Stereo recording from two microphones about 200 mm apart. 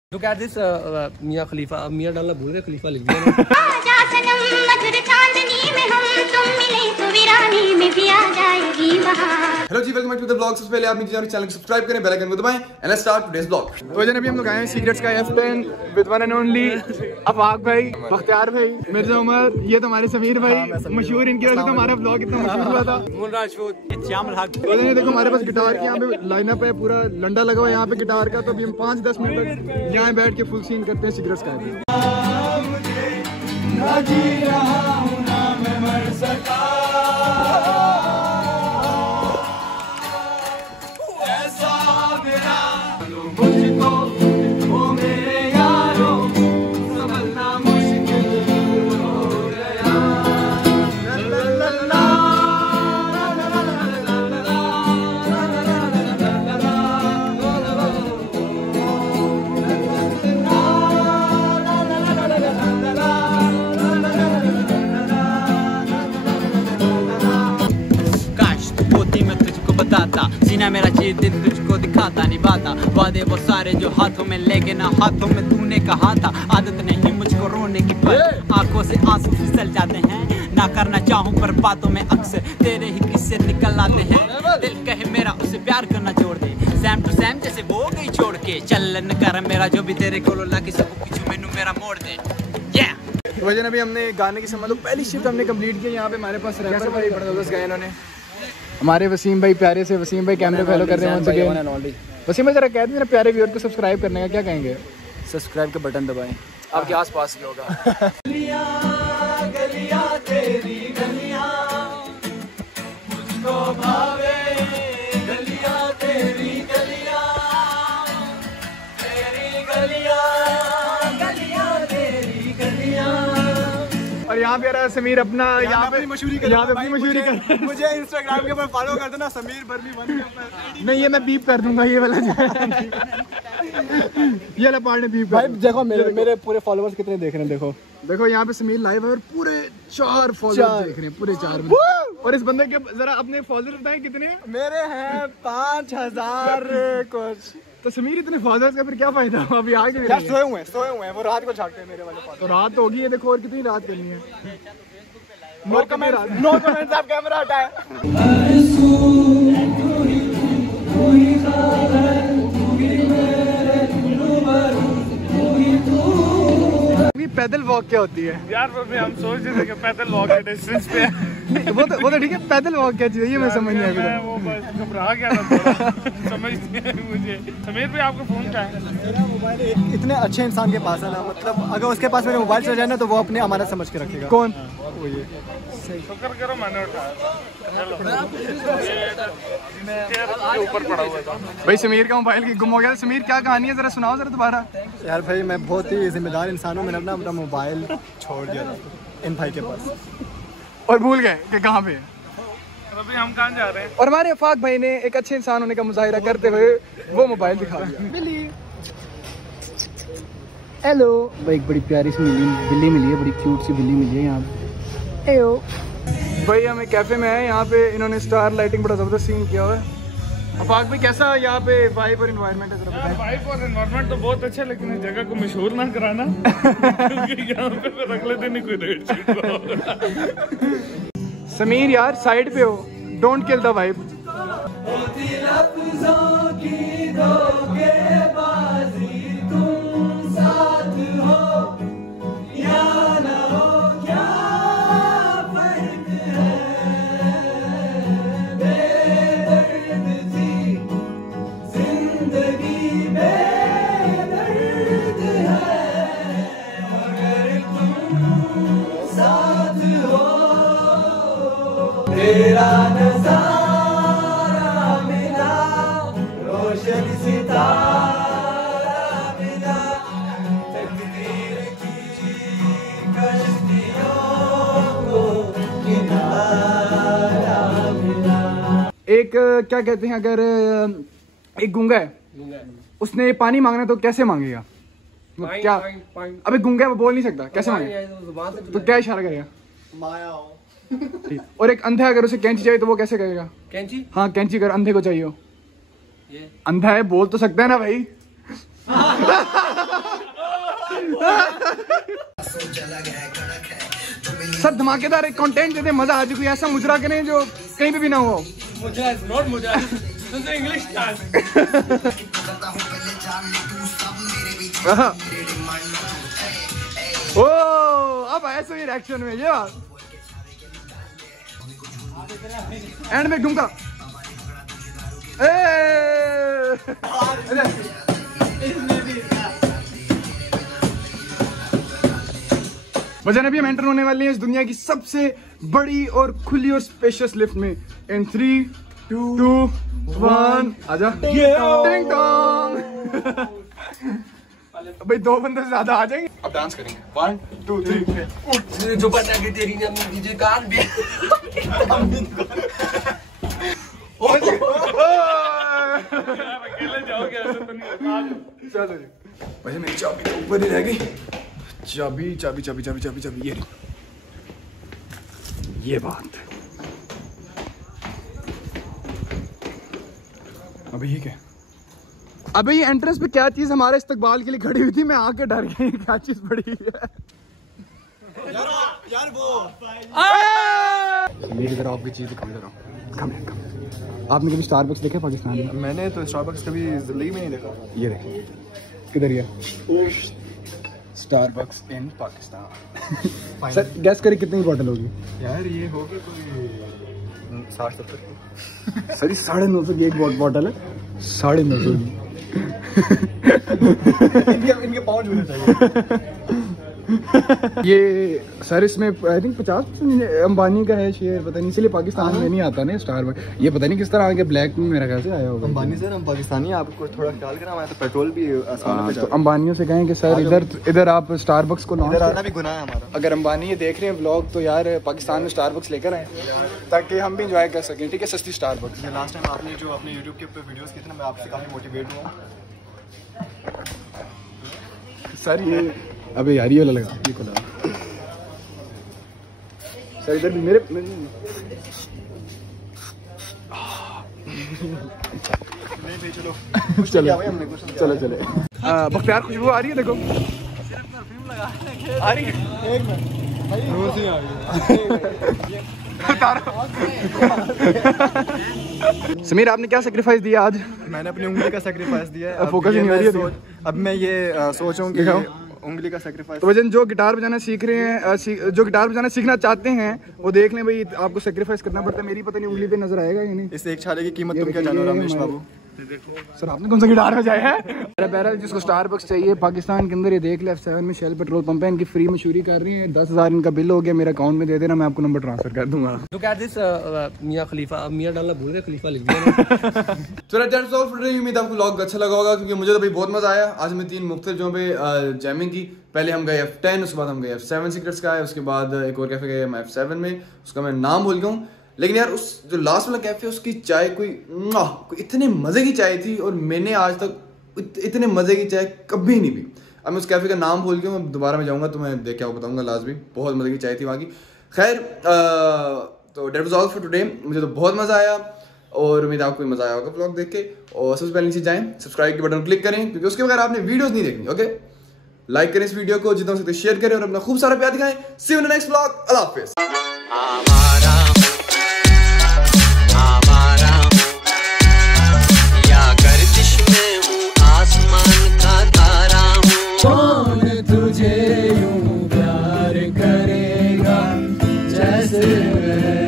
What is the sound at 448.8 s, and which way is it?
Speech, centre (ahead or behind).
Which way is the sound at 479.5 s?
5° right (ahead or behind).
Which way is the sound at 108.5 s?
30° left (ahead or behind).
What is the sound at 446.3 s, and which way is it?
Speech, 20° left (ahead or behind).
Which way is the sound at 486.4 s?
15° left (ahead or behind).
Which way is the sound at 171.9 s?
Centre (ahead or behind).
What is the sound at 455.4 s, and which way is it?
Speech, 15° left (ahead or behind).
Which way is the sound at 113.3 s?
Centre (ahead or behind).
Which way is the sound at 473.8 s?
Centre (ahead or behind).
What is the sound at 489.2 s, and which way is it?
Speech, 5° right (ahead or behind).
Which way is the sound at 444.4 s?
5° left (ahead or behind).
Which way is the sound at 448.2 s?
20° left (ahead or behind).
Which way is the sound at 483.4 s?
Centre (ahead or behind).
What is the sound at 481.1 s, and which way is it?
Speech, 15° right (ahead or behind).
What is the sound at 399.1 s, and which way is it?
Speech, 10° right (ahead or behind).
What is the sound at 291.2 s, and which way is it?
A man's voice, centre (ahead or behind).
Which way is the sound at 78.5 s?
5° right (ahead or behind).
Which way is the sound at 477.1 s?
5° right (ahead or behind).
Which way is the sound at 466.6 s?
Centre (ahead or behind).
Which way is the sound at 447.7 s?
5° left (ahead or behind).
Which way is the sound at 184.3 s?
Centre (ahead or behind).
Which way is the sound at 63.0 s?
Centre (ahead or behind).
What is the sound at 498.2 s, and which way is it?
Speech, 20° right (ahead or behind).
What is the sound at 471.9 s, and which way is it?
A man's voice, 30° right (ahead or behind).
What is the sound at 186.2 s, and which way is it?
Speech, 10° left (ahead or behind).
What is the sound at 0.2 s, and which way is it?
Speech, 15° left (ahead or behind).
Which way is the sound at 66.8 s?
Centre (ahead or behind).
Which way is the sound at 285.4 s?
5° left (ahead or behind).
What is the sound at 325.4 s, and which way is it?
Speech, centre (ahead or behind).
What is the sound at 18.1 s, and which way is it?
A man's voice, 25° right (ahead or behind).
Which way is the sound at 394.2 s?
10° right (ahead or behind).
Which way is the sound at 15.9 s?
15° left (ahead or behind).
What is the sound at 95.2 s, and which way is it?
Speech, 15° right (ahead or behind).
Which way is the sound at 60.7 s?
Centre (ahead or behind).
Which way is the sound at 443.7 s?
5° left (ahead or behind).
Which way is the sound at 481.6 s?
Centre (ahead or behind).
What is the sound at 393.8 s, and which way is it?
A man's voice, 25° right (ahead or behind).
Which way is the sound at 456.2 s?
Centre (ahead or behind).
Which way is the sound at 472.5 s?
40° right (ahead or behind).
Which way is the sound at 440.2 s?
5° left (ahead or behind).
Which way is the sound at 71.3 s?
Centre (ahead or behind).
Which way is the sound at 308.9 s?
Centre (ahead or behind).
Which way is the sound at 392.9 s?
25° right (ahead or behind).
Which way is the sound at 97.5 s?
Centre (ahead or behind).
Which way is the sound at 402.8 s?
10° right (ahead or behind).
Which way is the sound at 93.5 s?
20° right (ahead or behind).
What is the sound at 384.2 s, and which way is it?
A man's voice, 25° right (ahead or behind).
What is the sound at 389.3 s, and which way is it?
A man's voice, 5° left (ahead or behind).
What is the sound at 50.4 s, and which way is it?
Music, centre (ahead or behind).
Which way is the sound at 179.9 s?
20° left (ahead or behind).